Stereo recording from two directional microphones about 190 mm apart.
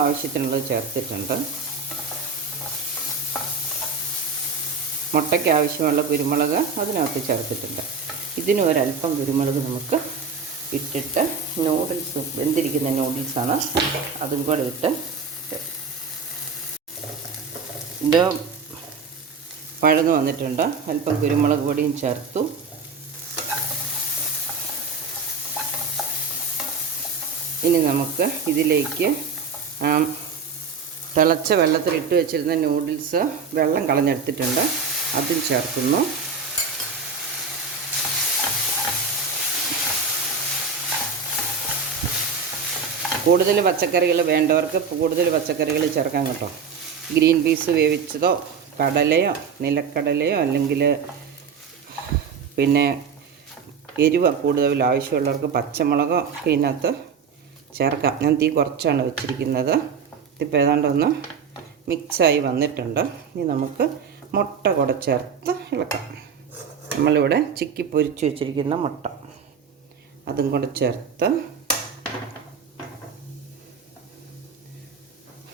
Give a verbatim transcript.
ആവശ്യത്തിനുള്ളത് ചേർത്തിട്ടുണ്ട്. മുട്ടയ്ക്ക് ആവശ്യമുള്ള കുരുമുളക് അതിനകത്ത് ചേർത്തിട്ടുണ്ട്. ഇതിന് ഒരല്പം കുരുമുളക് നമുക്ക് ഇട്ടിട്ട് നൂഡിൽസ്, വെന്തിരിക്കുന്ന നൂഡിൽസാണ്, അതും കൂടെ ഇട്ട് ഇത് വഴന്ന് വന്നിട്ടുണ്ട്. അല്പം കുരുമുളക് പൊടിയും ചേർത്തു. ഇനി നമുക്ക് ഇതിലേക്ക് തിളച്ച വെള്ളത്തിലിട്ട് വെച്ചിരുന്ന നൂഡിൽസ് വെള്ളം കളഞ്ഞെടുത്തിട്ടുണ്ട്, അതും ചേർക്കുന്നു. കൂടുതൽ പച്ചക്കറികൾ വേണ്ടവർക്ക് കൂടുതൽ പച്ചക്കറികൾ ചേർക്കാം കേട്ടോ. ഗ്രീൻ പീസ് വേവിച്ചതോ കടലയോ നിലക്കടലയോ അല്ലെങ്കിൽ പിന്നെ എരിവ് കൂടുതൽ ആവശ്യമുള്ളവർക്ക് പച്ചമുളകോ ഒക്കെ ഇതിനകത്ത് ചേർക്കാം. ഞാൻ തീ കുറച്ചാണ് വെച്ചിരിക്കുന്നത്. ഇതിപ്പോൾ ഏതാണ്ടൊന്ന് മിക്സായി വന്നിട്ടുണ്ട്. ഇനി നമുക്ക് മുട്ട കൂടെ ചേർത്ത് ഇളക്കാം. നമ്മളിവിടെ ചിക്കി പൊരിച്ച് വെച്ചിരിക്കുന്ന മുട്ട അതും കൂടെ ചേർത്ത്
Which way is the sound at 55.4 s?
60° right (ahead or behind).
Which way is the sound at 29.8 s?
50° right (ahead or behind).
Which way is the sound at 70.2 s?
55° right (ahead or behind).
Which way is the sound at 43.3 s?
55° right (ahead or behind).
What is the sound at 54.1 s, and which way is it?
Speech, 55° right (ahead or behind).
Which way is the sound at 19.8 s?
50° right (ahead or behind).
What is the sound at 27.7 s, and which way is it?
Sizzle, 55° right (ahead or behind).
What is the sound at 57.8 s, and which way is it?
A woman's voice, 55° right (ahead or behind).